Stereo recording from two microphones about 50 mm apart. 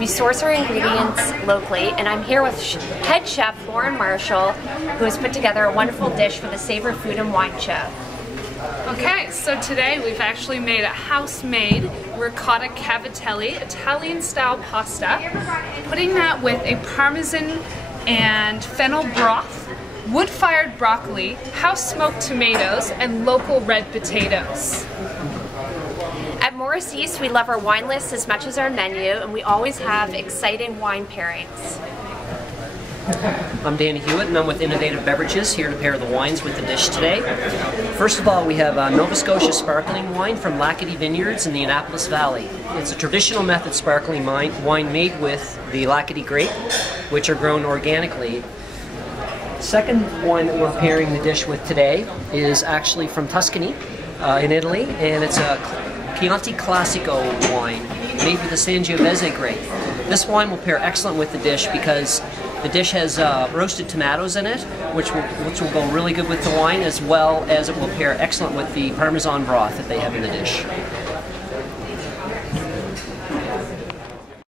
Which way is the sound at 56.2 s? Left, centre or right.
Centre.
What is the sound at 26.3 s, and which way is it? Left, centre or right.
A woman's voice, centre.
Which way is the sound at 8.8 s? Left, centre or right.
Centre.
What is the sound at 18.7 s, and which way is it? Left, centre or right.
A woman's voice, centre.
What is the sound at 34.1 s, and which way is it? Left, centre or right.
A woman's voice, centre.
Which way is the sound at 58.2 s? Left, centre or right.
Centre.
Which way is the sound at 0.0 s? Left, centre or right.
Centre.